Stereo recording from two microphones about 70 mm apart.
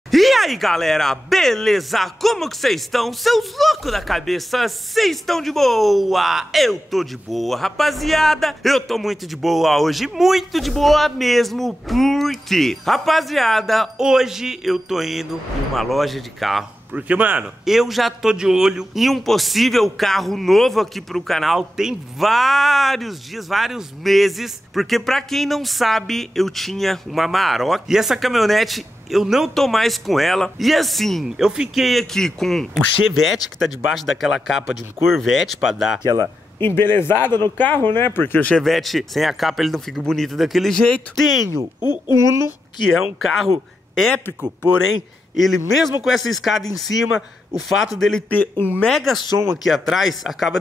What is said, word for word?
E aí galera, beleza? Como que vocês estão? Seus loucos da cabeça, vocês estão de boa? Eu tô de boa, rapaziada. Eu tô muito de boa hoje, muito de boa mesmo. Por quê? Rapaziada, hoje eu tô indo em uma loja de carro. Porque, mano, eu já tô de olho em um possível carro novo aqui pro canal. Tem vários dias, vários meses. Porque pra quem não sabe, eu tinha uma Amarok. E essa caminhonete, eu não tô mais com ela. E assim, eu fiquei aqui com o Chevette, que tá debaixo daquela capa de um Corvette, pra dar aquela embelezada no carro, né? Porque o Chevette, sem a capa, ele não fica bonito daquele jeito. Tenho o Uno, que é um carro épico, porém ele mesmo com essa escada em cima, o fato dele ter um mega som aqui atrás acaba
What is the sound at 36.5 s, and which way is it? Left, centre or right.
A man's voice, left.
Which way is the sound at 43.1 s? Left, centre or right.
Centre.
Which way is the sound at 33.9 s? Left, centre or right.
Centre.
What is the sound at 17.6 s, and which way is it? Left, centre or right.
A man's voice, centre.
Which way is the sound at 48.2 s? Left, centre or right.
Left.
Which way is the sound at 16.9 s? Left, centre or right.
Centre.